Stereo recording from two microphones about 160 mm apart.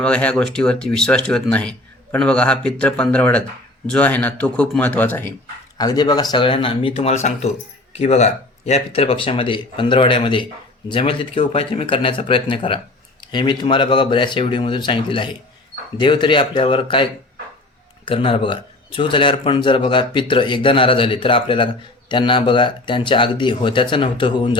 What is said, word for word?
बघा ह्या गोष्टीवरती विश्वास ठेवत नाही, पण बघा हा पितृ पंधरवड्यात जो आहे ना तो खूप महत्त्वाचा आहे. अगदी बघा सगळ्यांना मी तुम्हाला सांगतो की बघा या पितृपक्षामध्ये पंधरवड्यामध्ये जमेल तितके उपाय तुम्ही करण्याचा प्रयत्न करा. हे मी तुम्हाला बघा बऱ्याचशा व्हिडिओमधून सांगितलेलं आहे. देव तरी आपल्यावर काय करणार बघा. चूक झाल्यावर पण जर बघा पितृ एकदा नाराज झाले तर आपल्याला त्यांना बघा त्यांच्या अगदी होत्याचं नव्हतं होऊन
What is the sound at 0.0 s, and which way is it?
Speech, 5° left (ahead or behind).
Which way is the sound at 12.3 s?
30° left (ahead or behind).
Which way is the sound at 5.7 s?
25° left (ahead or behind).